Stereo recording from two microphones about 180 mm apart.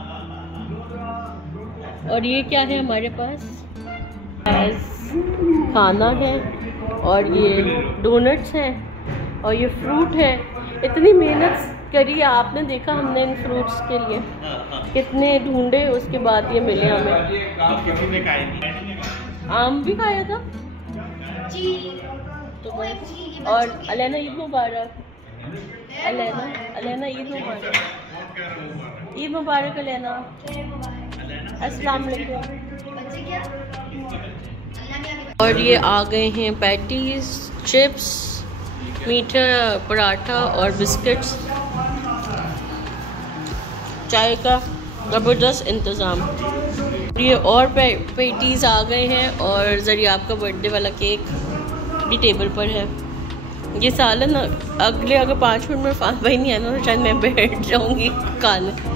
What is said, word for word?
और ये क्या है हमारे पास, खाना है और ये डोनट्स हैं और ये फ्रूट है। इतनी मेहनत करी आपने देखा हमने इन फ्रूट्स के लिए, कितने ढूंढे उसके बाद ये मिले हमें। आम भी खाया था तो। और अलैना ईद मुबारक, अलैना अलैना ईद मुबारक, ईद मुबारक अलैना, अस्सलाम वालेकुम। और ये आ गए हैं पैटीज, चिप्स, मीठा पराठा और बिस्किट्स। चाय का ज़बरदस्त इंतज़ाम। ये और पैटीज आ गए हैं और ज़रिया आपका बर्थडे वाला केक भी टेबल पर है। ये सालन अगले अगर पाँच मिनट में फान भाई नहीं आना तो शायद मैं बैठ जाऊँगी खाने।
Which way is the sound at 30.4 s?
Centre (ahead or behind).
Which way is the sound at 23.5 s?
20° left (ahead or behind).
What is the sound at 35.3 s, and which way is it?
Music, 10° left (ahead or behind).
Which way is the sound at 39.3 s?
10° left (ahead or behind).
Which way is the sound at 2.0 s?
35° left (ahead or behind).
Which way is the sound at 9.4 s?
20° left (ahead or behind).